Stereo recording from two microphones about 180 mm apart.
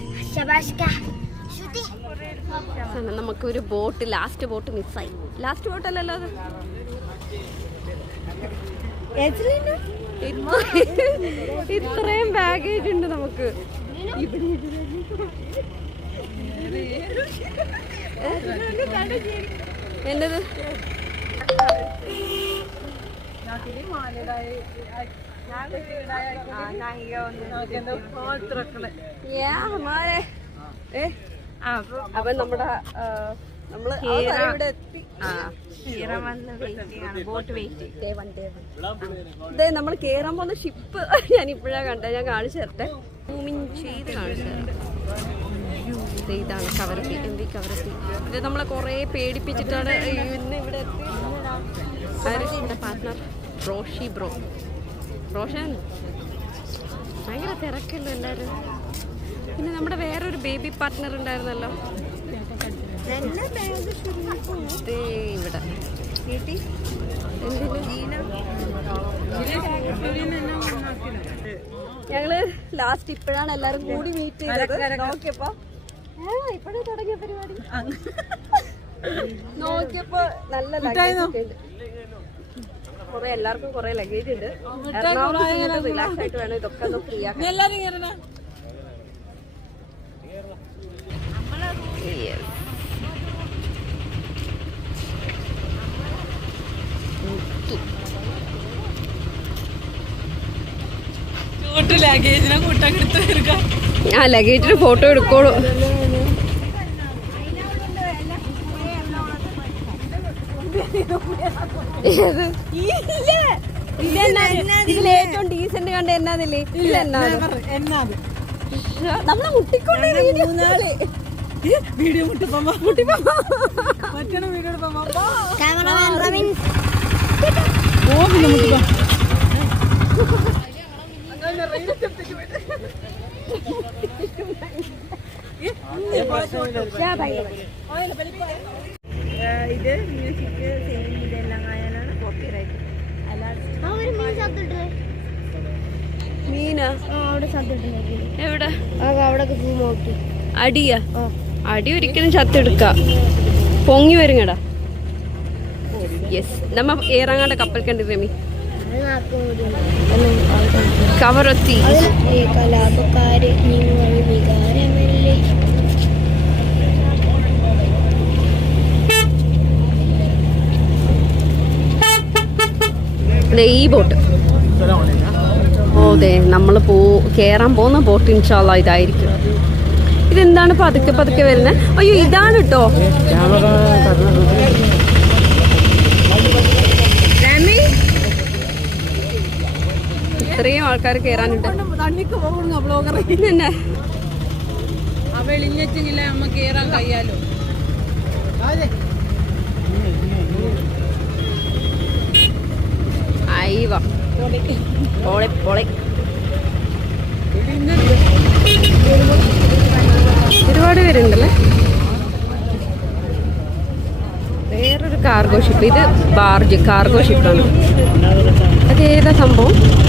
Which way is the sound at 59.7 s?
Centre (ahead or behind).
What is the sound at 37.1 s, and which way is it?
Speech, 20° left (ahead or behind).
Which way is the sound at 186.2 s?
45° right (ahead or behind).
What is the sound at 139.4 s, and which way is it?
Speech, 60° left (ahead or behind).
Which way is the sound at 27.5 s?
20° left (ahead or behind).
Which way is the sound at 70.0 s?
75° left (ahead or behind).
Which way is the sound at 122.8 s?
10° left (ahead or behind).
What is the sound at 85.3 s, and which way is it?
A man's voice, 30° left (ahead or behind).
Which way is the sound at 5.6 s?
15° left (ahead or behind).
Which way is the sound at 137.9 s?
25° left (ahead or behind).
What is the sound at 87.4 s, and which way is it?
A woman's voice, 30° left (ahead or behind).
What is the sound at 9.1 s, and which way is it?
Speech, 45° left (ahead or behind).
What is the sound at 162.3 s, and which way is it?
Speech, 55° right (ahead or behind).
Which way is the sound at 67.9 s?
50° left (ahead or behind).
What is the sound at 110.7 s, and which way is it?
Speech, 10° left (ahead or behind).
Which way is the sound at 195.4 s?
75° right (ahead or behind).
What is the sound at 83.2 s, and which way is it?
Speech, 15° right (ahead or behind).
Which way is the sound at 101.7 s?
45° right (ahead or behind).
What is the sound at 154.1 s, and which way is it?
Vehicle, 10° left (ahead or behind).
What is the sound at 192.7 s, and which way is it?
Speech, 25° right (ahead or behind).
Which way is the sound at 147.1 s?
55° left (ahead or behind).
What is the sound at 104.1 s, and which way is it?
Speech, 5° left (ahead or behind).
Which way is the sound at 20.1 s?
5° right (ahead or behind).